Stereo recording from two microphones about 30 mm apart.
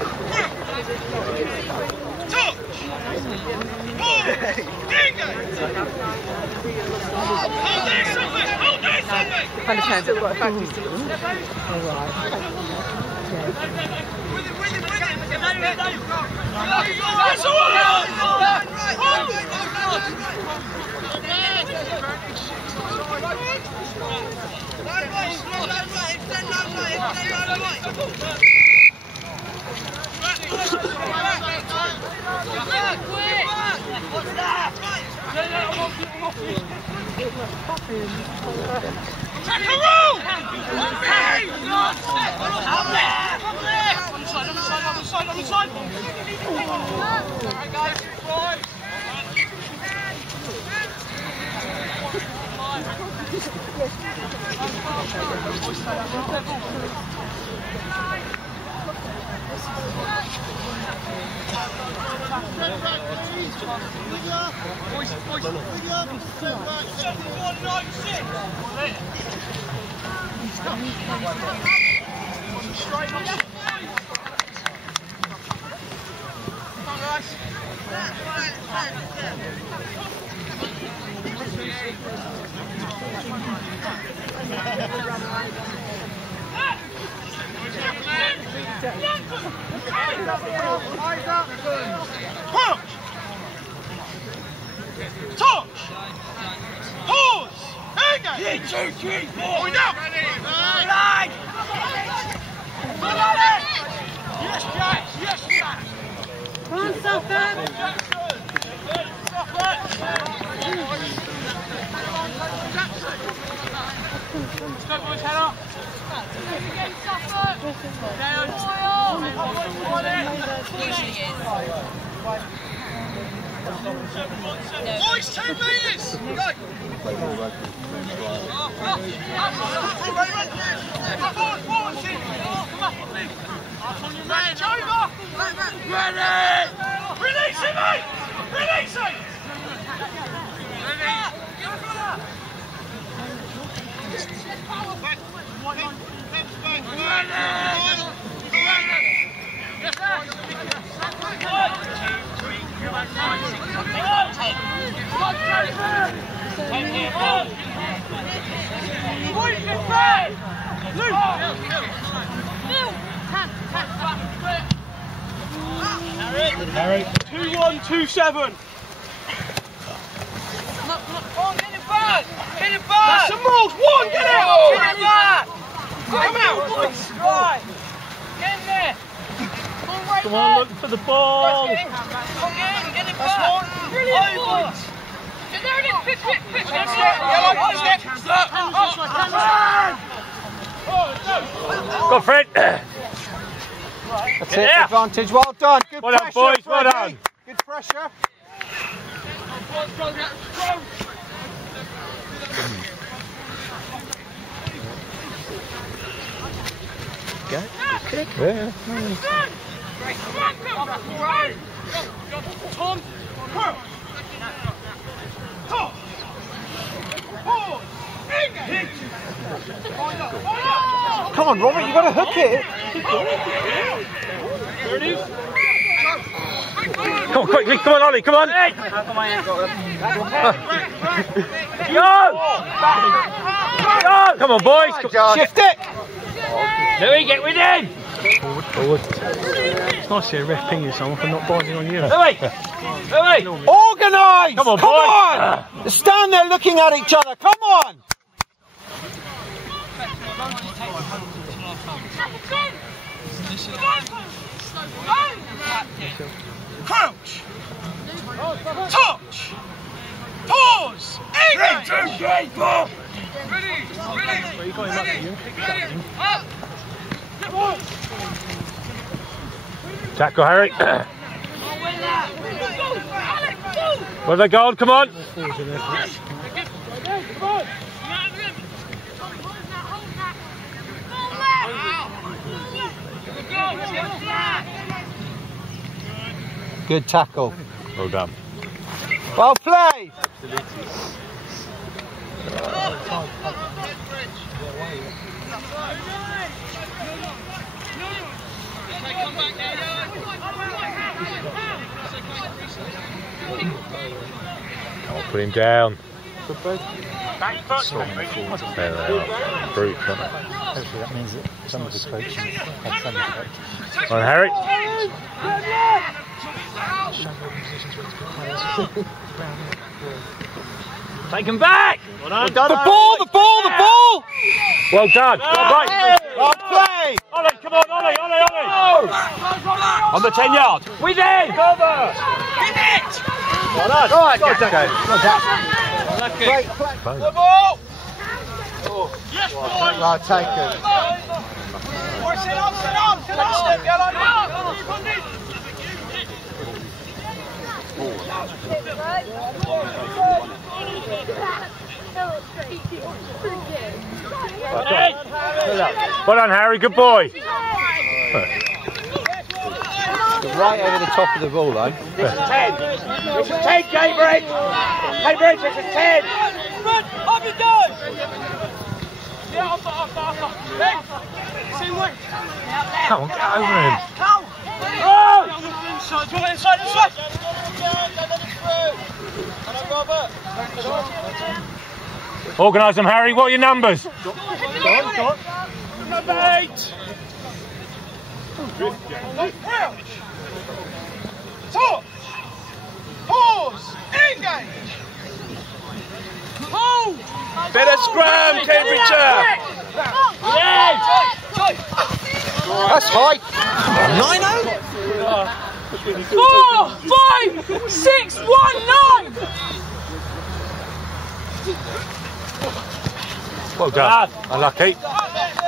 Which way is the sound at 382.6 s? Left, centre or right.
Left.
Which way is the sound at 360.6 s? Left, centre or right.
Centre.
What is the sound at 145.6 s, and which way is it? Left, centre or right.
Boat, right.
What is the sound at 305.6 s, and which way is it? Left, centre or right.
Speech, left.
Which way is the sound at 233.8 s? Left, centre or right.
Left.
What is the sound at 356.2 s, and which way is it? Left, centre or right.
Speech, left.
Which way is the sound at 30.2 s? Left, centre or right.
Right.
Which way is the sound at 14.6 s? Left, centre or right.
Centre.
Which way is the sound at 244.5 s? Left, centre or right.
Left.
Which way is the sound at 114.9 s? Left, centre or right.
Right.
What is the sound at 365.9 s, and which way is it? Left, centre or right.
Speech, left.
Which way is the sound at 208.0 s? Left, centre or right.
Left.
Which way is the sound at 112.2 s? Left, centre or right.
Centre.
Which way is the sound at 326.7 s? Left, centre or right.
Right.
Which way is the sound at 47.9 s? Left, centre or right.
Right.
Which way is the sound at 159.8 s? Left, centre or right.
Right.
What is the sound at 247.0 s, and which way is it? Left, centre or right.
Speech, right.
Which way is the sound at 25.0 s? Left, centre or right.
Centre.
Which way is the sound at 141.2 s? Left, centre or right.
Centre.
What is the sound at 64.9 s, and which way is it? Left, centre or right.
Speech, right.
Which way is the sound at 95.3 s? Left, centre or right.
Centre.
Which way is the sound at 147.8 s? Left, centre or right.
Right.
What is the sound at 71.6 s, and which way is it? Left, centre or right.
Frog, right.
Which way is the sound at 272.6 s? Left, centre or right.
Centre.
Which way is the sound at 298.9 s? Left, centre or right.
Centre.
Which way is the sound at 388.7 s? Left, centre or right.
Left.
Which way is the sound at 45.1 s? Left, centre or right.
Centre.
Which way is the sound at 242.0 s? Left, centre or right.
Centre.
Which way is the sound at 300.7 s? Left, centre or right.
Centre.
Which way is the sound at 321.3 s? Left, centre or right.
Left.